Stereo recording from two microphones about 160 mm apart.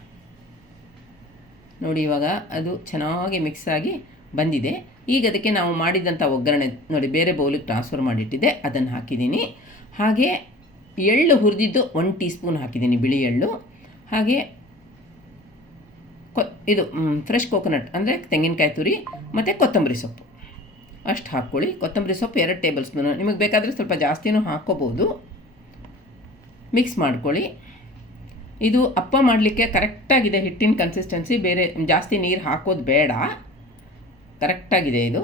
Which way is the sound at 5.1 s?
60° left (ahead or behind).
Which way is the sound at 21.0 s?
60° left (ahead or behind).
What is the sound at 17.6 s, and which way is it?
Speech, 60° left (ahead or behind).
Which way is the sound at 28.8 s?
60° left (ahead or behind).